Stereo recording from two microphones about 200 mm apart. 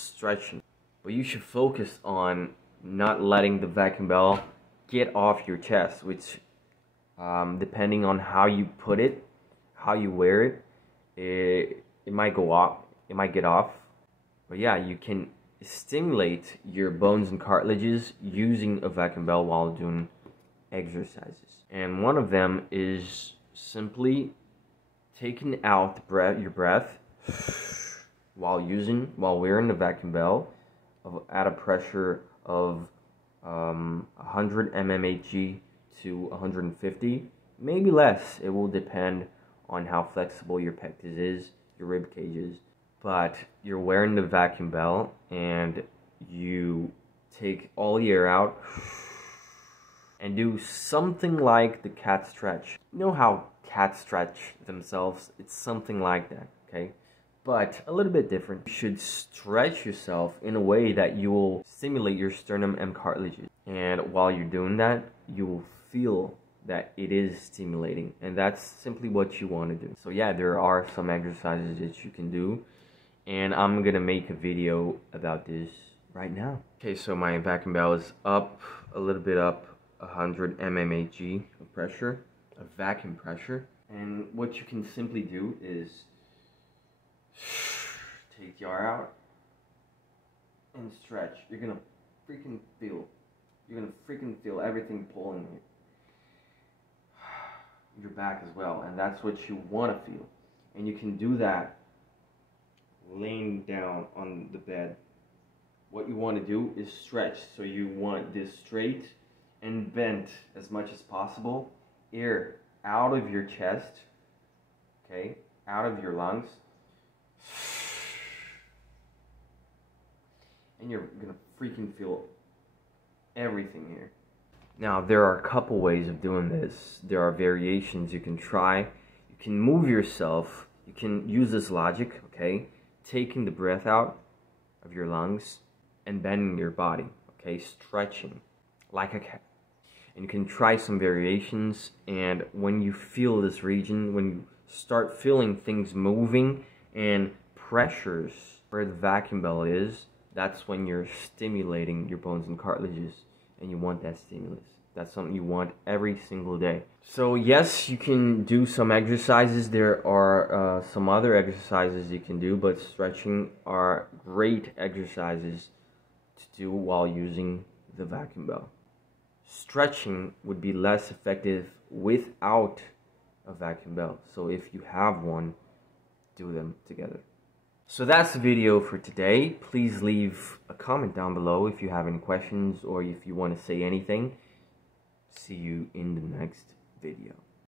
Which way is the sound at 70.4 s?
15° left (ahead or behind).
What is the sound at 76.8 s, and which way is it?
Speech, centre (ahead or behind).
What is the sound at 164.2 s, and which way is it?
Speech, 5° left (ahead or behind).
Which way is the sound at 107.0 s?
15° left (ahead or behind).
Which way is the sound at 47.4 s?
15° left (ahead or behind).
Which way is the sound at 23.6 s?
10° left (ahead or behind).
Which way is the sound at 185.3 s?
15° left (ahead or behind).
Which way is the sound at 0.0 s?
10° left (ahead or behind).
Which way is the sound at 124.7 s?
Centre (ahead or behind).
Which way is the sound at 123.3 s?
10° left (ahead or behind).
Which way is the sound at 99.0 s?
15° left (ahead or behind).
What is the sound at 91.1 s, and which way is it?
Speech, 10° left (ahead or behind).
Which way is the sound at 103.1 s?
40° left (ahead or behind).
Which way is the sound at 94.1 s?
10° left (ahead or behind).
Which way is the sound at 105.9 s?
30° left (ahead or behind).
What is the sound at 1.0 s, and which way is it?
Speech, centre (ahead or behind).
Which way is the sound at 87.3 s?
10° left (ahead or behind).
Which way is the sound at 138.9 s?
10° left (ahead or behind).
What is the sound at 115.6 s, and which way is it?
Speech, 10° left (ahead or behind).